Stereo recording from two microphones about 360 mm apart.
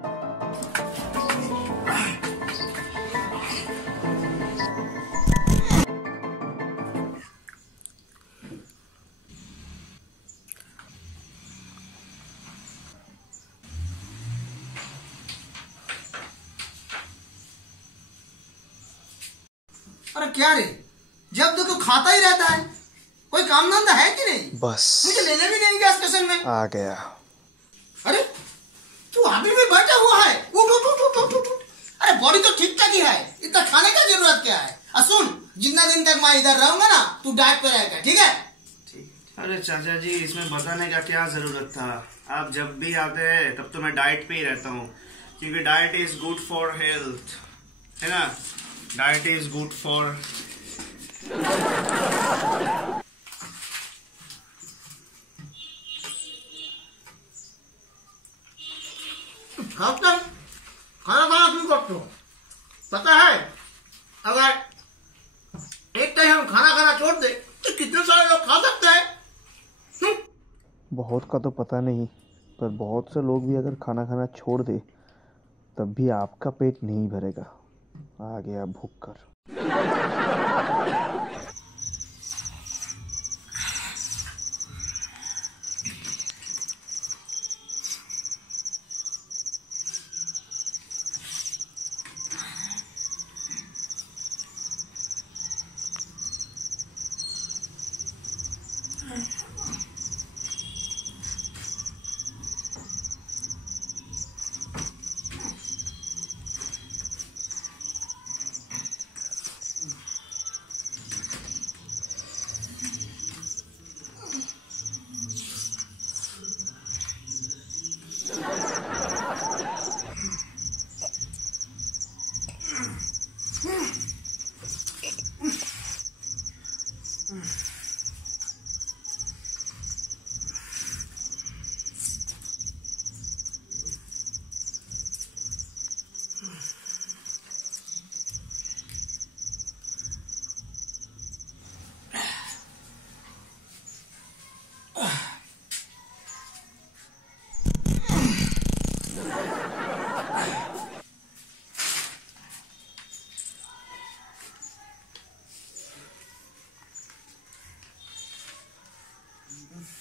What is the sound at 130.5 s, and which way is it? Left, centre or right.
Cricket, centre.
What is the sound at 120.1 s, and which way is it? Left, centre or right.
Cricket, centre.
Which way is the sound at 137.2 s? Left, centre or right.
Centre.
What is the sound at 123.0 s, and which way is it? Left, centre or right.
Cricket, centre.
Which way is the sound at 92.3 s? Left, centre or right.
Right.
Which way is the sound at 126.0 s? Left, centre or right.
Centre.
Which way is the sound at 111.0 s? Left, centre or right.
Centre.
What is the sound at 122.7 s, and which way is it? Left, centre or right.
Cricket, centre.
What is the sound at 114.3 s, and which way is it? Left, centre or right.
Cricket, right.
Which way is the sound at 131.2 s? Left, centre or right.
Centre.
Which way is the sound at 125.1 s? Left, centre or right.
Centre.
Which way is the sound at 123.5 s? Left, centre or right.
Centre.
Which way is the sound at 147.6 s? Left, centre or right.
Centre.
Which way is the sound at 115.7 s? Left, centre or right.
Right.